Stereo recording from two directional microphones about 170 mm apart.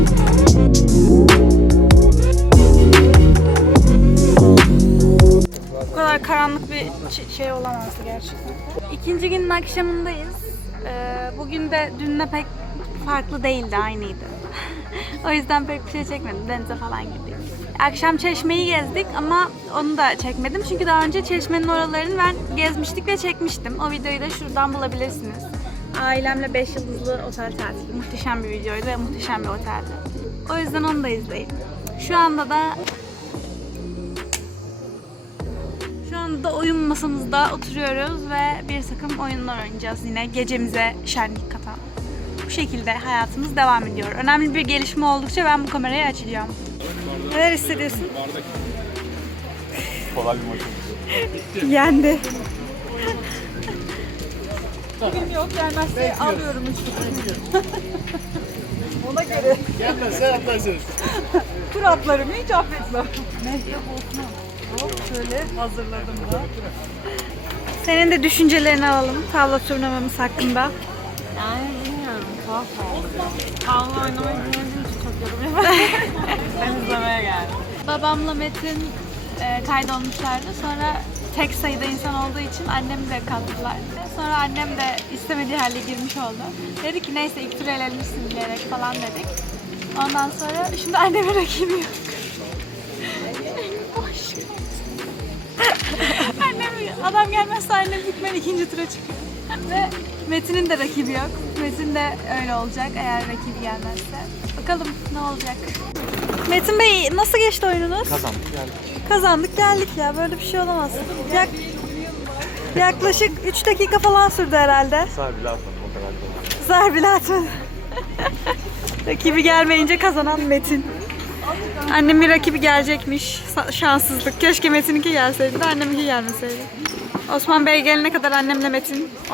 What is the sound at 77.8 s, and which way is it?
A woman's voice, 5° left (ahead or behind).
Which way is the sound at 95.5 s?
10° left (ahead or behind).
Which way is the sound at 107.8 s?
5° left (ahead or behind).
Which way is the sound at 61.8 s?
15° right (ahead or behind).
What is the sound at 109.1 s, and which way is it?
Speech, 20° left (ahead or behind).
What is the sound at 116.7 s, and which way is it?
Speech, 15° left (ahead or behind).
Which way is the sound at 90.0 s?
5° left (ahead or behind).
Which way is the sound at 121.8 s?
Centre (ahead or behind).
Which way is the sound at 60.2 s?
60° right (ahead or behind).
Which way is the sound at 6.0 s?
Centre (ahead or behind).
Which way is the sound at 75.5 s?
Centre (ahead or behind).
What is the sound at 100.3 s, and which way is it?
Speech, centre (ahead or behind).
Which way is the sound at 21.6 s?
Centre (ahead or behind).